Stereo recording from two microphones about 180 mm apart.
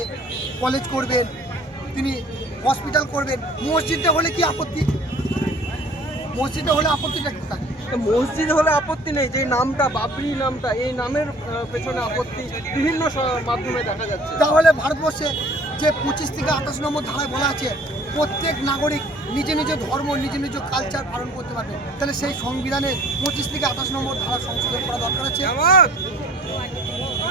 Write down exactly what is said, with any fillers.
College করবেন, তিনি hospital করবেন, মসজিদটা হলে কি আপত্তি? মসজিদটা হলে আপত্তিটা কোথায়? মসজিদ হলে আপত্তি নেই, যে নামটা বাবরি নামটা এই নামের পেছনে আপত্তি বিভিন্ন মাধ্যমে দেখা যাচ্ছে। তাহলে ভারতবর্ষে যে পঁচিশ থেকে আঠাশ নম্বর ধারায় বলা আছে প্রত্যেক নাগরিক নিজ নিজ ধর্ম নিজ নিজ কালচার পালন করতে পারবে, তাহলে সেই সংবিধানে পঁচিশ থেকে আঠাশ নম্বর ধারা সংশোধন করা দরকার আছে।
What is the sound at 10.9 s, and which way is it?
Speech, 10° left (ahead or behind).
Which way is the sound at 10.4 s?
20° left (ahead or behind).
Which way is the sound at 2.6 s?
25° left (ahead or behind).